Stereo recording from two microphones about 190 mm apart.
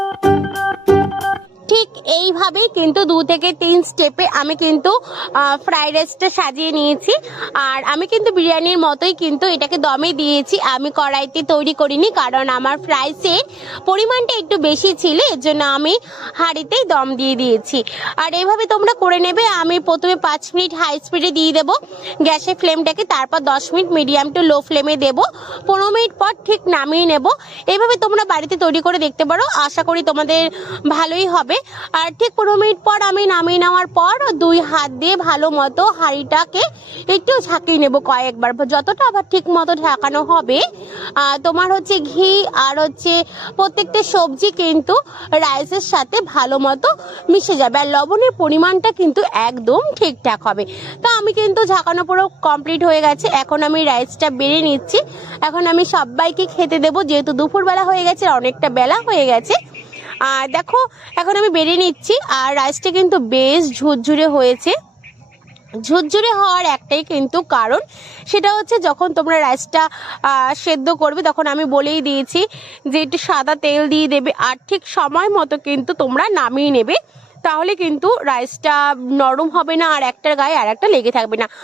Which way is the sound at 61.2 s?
5° left (ahead or behind).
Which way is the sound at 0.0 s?
Centre (ahead or behind).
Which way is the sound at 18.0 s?
5° right (ahead or behind).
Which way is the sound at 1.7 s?
20° right (ahead or behind).